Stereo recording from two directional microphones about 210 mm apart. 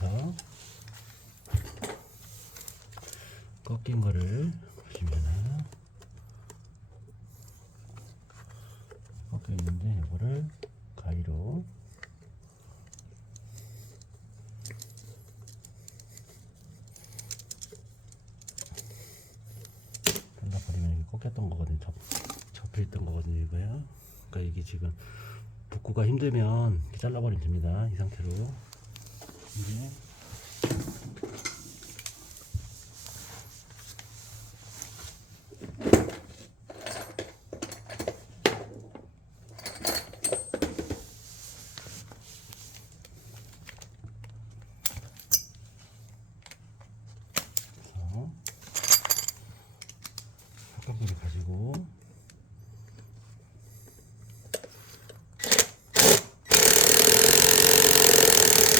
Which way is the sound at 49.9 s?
15° left (ahead or behind).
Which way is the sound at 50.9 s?
40° left (ahead or behind).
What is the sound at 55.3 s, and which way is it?
Camera, 10° left (ahead or behind).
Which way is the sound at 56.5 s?
5° left (ahead or behind).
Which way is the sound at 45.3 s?
20° right (ahead or behind).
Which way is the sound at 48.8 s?
35° right (ahead or behind).